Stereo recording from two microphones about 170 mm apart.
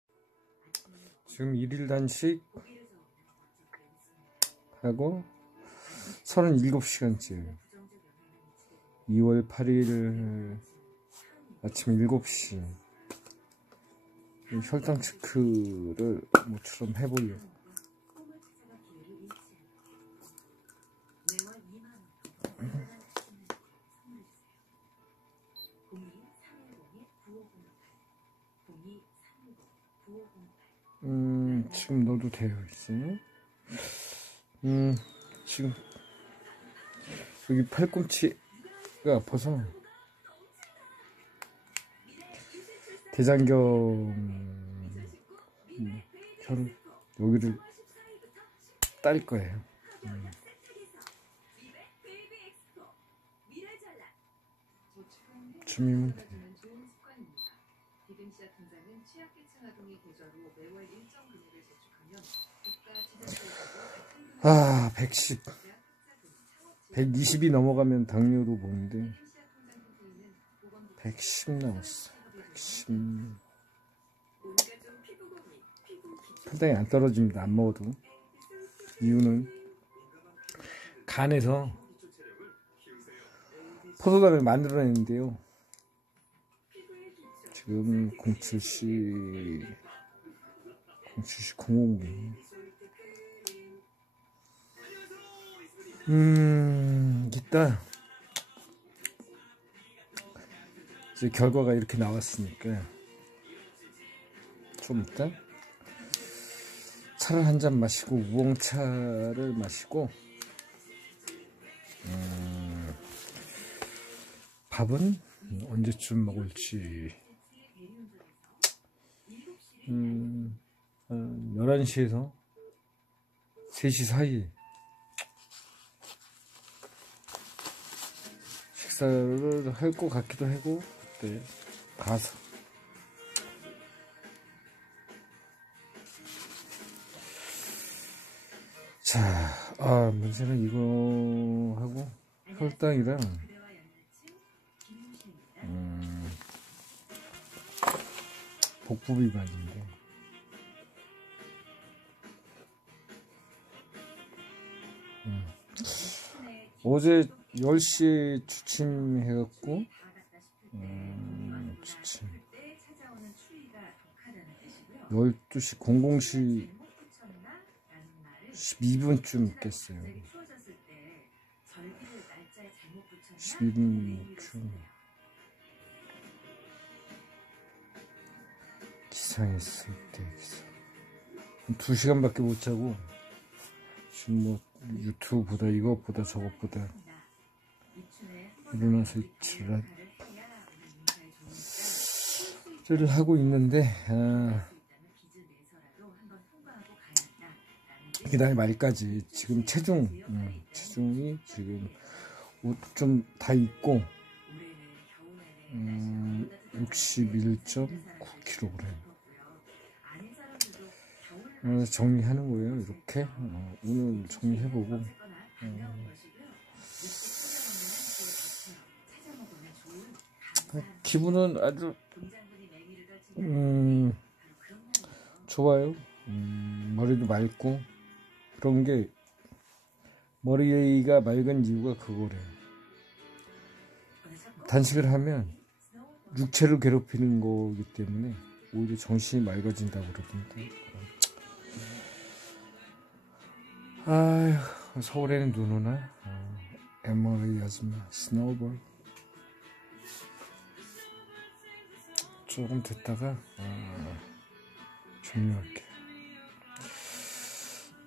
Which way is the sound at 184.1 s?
35° right (ahead or behind).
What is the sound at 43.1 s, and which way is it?
Speech, 20° right (ahead or behind).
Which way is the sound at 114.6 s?
10° right (ahead or behind).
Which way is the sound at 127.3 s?
25° left (ahead or behind).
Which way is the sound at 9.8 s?
5° right (ahead or behind).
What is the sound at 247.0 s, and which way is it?
Speech, 15° right (ahead or behind).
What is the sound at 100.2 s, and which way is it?
Music, 20° right (ahead or behind).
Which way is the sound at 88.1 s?
15° right (ahead or behind).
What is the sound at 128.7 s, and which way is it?
Speech, 10° right (ahead or behind).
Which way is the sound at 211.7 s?
20° right (ahead or behind).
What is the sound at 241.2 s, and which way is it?
Music, 35° right (ahead or behind).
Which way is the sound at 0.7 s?
10° right (ahead or behind).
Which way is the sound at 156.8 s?
15° right (ahead or behind).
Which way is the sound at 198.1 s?
20° right (ahead or behind).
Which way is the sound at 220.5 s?
25° right (ahead or behind).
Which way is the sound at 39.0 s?
25° right (ahead or behind).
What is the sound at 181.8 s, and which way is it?
Speech, 25° right (ahead or behind).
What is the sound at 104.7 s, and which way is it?
Speech, 15° right (ahead or behind).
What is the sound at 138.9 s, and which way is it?
Speech, 15° right (ahead or behind).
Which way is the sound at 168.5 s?
20° right (ahead or behind).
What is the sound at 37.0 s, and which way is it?
Speech, 10° right (ahead or behind).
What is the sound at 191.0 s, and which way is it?
Finger snapping, 20° right (ahead or behind).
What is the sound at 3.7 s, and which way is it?
Music, 20° right (ahead or behind).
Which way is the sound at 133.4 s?
15° right (ahead or behind).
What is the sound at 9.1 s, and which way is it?
Speech, 15° right (ahead or behind).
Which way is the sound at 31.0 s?
15° right (ahead or behind).